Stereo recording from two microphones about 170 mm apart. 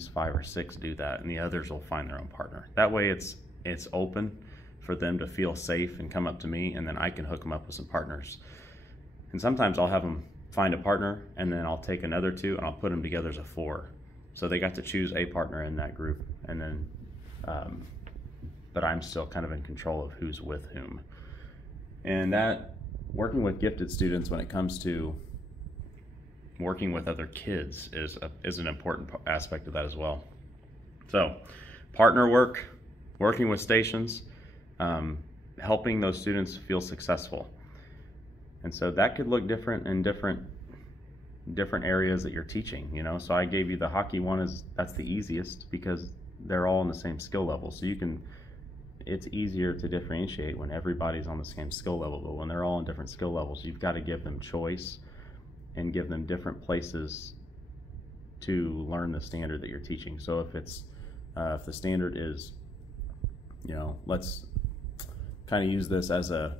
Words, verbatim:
five or six do that, and the others will find their own partner. That way it's it's open for them to feel safe and come up to me, and then I can hook them up with some partners. And sometimes I'll have them find a partner, and then I'll take another two and I'll put them together as a four. So they got to choose a partner in that group, and then um, but I'm still kind of in control of who's with whom. And that, working with gifted students when it comes to working with other kids is a, is an important aspect of that as well. So partner work, working with stations, um, helping those students feel successful. And so that could look different in different different areas that you're teaching, you know. So I gave you the hockey one, is that's the easiest because they're all on the same skill level. So you can, it's easier to differentiate when everybody's on the same skill level, but when they're all on different skill levels, you've got to give them choice and give them different places to learn the standard that you're teaching. So if it's, uh, if the standard is, you know, let's kind of use this as a,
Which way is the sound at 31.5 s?
10° left (ahead or behind).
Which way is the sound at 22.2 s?
10° left (ahead or behind).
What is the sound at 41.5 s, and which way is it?
Speech, 20° left (ahead or behind).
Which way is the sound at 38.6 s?
15° left (ahead or behind).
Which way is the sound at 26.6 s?
15° left (ahead or behind).